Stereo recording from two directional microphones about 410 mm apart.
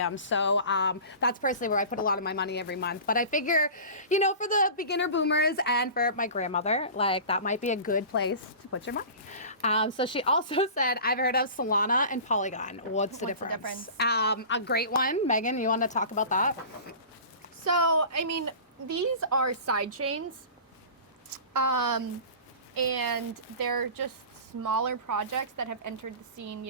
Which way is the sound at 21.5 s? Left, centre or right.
Right.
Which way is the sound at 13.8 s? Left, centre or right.
Left.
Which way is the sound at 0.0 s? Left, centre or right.
Left.